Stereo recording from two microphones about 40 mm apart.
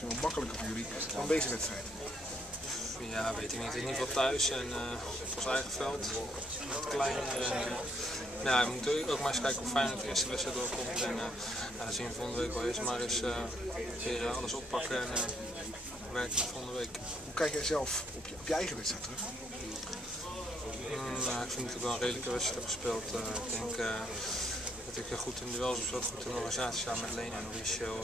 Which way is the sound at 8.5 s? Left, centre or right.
Centre.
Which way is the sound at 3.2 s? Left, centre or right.
Centre.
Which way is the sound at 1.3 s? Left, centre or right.
Left.